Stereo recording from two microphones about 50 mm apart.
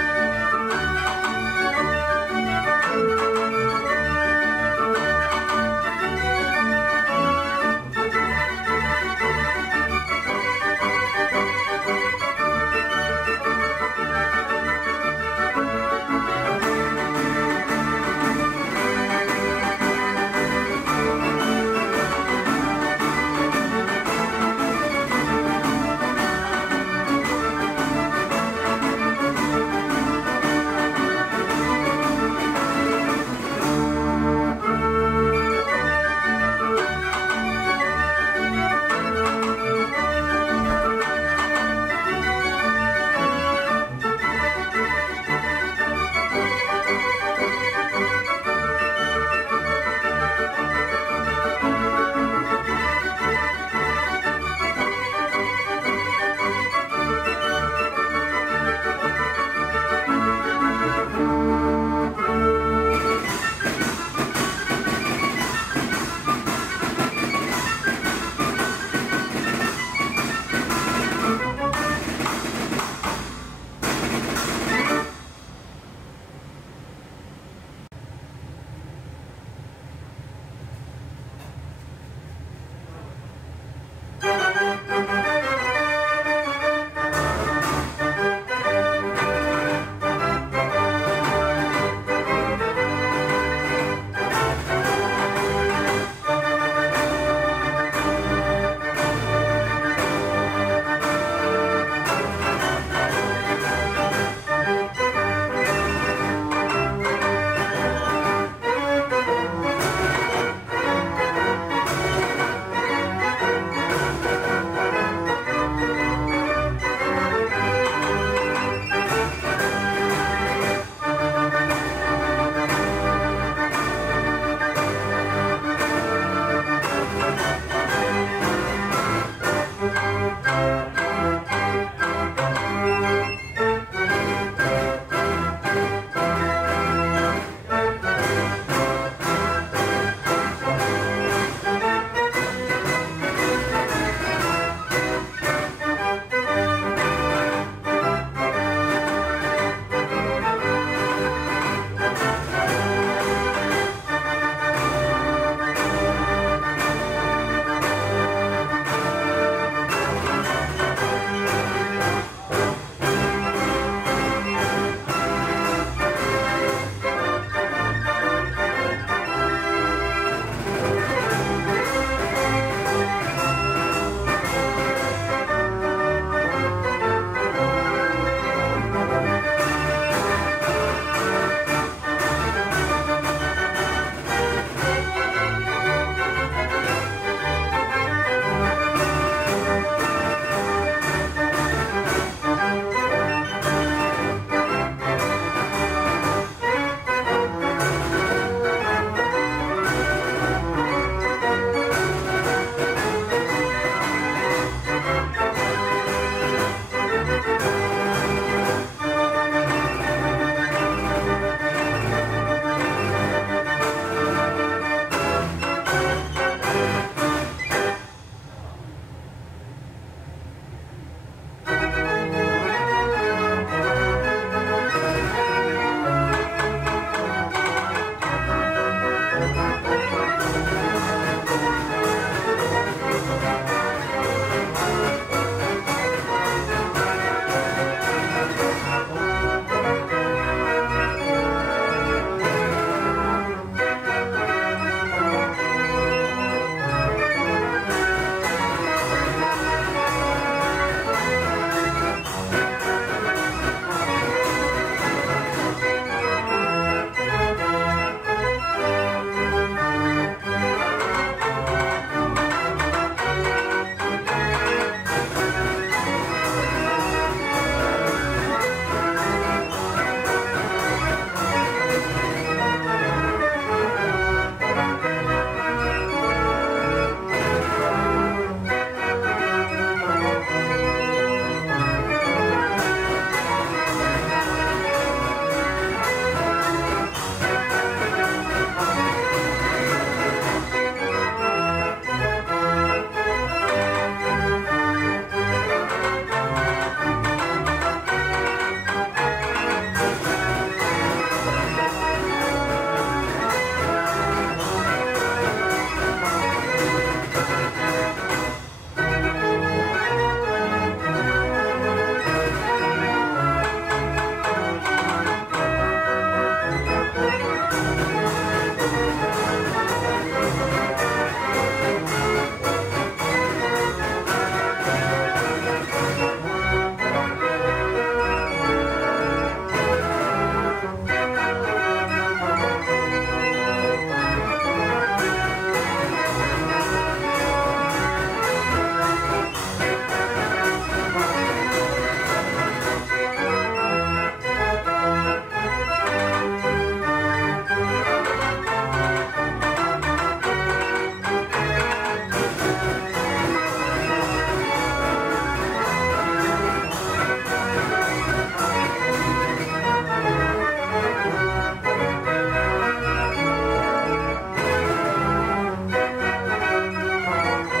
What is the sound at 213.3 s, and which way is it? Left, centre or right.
Organ, centre.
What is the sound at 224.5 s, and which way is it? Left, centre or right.
Music, centre.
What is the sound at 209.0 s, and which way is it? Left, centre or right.
Organ, centre.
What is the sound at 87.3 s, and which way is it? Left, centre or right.
Music, centre.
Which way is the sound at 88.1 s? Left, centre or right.
Centre.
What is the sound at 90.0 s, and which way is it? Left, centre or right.
Music, centre.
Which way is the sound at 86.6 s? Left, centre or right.
Centre.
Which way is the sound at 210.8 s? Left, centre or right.
Left.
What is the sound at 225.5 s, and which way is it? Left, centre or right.
Music, centre.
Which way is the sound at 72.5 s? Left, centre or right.
Right.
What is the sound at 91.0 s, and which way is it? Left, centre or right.
Music, right.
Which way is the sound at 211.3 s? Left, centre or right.
Centre.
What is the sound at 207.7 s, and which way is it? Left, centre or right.
Music, left.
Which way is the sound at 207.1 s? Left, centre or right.
Centre.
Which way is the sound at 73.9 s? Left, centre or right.
Right.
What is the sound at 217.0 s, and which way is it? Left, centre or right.
Music, right.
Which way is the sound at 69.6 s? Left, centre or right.
Left.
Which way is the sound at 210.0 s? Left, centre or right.
Centre.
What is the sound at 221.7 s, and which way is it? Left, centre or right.
Organ, centre.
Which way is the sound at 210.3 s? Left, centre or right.
Centre.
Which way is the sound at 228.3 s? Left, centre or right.
Centre.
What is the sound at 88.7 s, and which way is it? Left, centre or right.
Music, centre.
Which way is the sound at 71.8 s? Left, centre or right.
Right.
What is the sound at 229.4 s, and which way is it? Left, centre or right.
Organ, centre.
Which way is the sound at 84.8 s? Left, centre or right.
Centre.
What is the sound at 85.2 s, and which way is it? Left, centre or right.
Organ, centre.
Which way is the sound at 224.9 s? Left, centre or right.
Centre.